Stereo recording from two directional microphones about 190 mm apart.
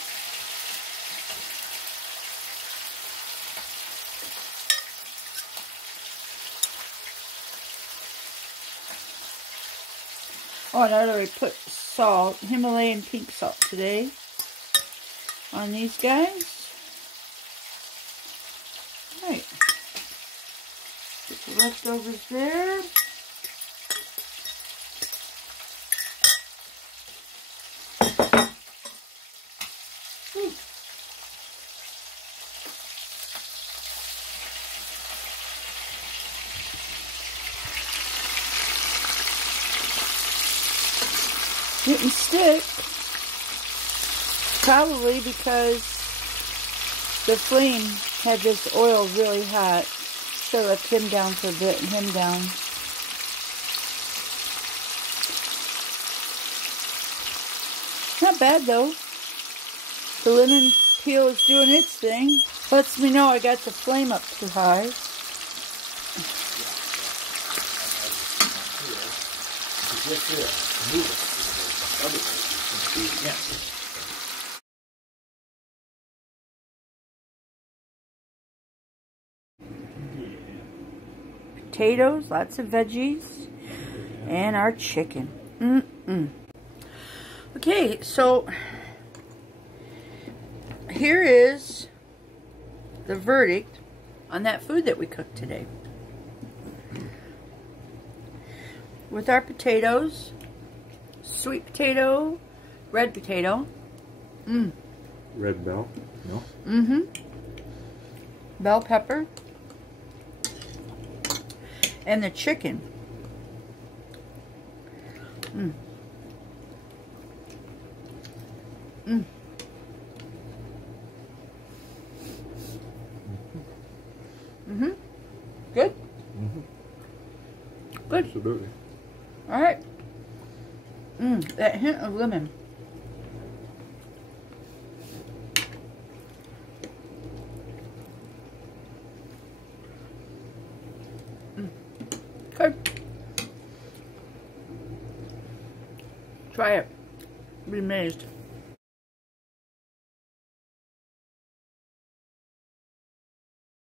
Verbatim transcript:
Oh, and I already put salt, Himalayan pink salt today on these guys. Right. Get the leftovers there. Ooh. Didn't stick, probably because the flame had this oil really hot, so I left him down for a bit and him down. Not bad though. The lemon peel is doing its thing. Lets me know I got the flame up too high. Yeah. Potatoes, lots of veggies, and our chicken. Mm-mm. Okay, so here is the verdict on that food that we cooked today. With our potatoes, sweet potato, red potato. Mm. Red bell? No? Mm-hmm. Bell pepper. And the chicken. Mm. Mm. Mm-hmm. Good? Mm-hmm. Good. Absolutely. All right. Mmm, that hint of lemon. Mm. Good. Try it. You'll be amazed.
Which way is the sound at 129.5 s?
Centre (ahead or behind).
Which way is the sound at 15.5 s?
30° right (ahead or behind).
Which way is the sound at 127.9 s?
10° left (ahead or behind).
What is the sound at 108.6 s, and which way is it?
Speech, centre (ahead or behind).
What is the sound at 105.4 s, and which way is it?
Speech, 50° right (ahead or behind).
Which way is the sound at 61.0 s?
45° right (ahead or behind).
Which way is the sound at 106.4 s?
5° left (ahead or behind).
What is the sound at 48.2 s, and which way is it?
Speech, 40° right (ahead or behind).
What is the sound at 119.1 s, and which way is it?
Speech, 5° left (ahead or behind).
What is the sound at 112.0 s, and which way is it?
Speech, centre (ahead or behind).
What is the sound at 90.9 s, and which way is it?
Speech, 5° right (ahead or behind).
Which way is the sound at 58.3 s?
35° right (ahead or behind).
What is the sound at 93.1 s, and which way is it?
Speech, 5° right (ahead or behind).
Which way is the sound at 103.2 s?
5° left (ahead or behind).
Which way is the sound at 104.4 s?
5° left (ahead or behind).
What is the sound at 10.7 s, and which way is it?
Frying, 25° right (ahead or behind).